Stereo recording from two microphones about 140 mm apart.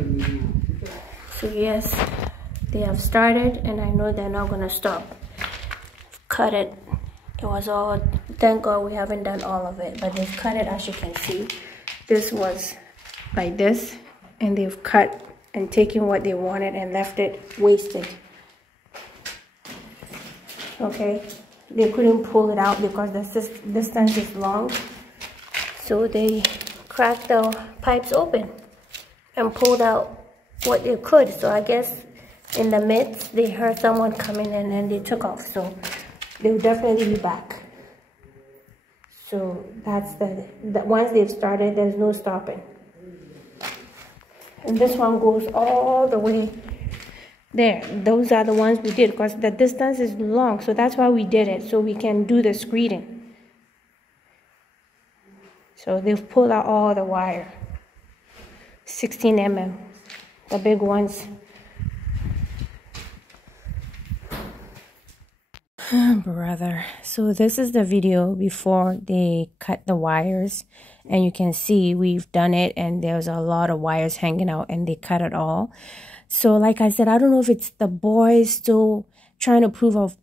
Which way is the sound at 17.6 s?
30° right (ahead or behind).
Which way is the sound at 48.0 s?
5° left (ahead or behind).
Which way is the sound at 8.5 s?
25° right (ahead or behind).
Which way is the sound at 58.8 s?
Centre (ahead or behind).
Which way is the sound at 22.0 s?
15° right (ahead or behind).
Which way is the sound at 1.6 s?
15° right (ahead or behind).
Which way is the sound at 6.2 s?
10° right (ahead or behind).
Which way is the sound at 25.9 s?
20° right (ahead or behind).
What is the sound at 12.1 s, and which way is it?
Speech, 10° right (ahead or behind).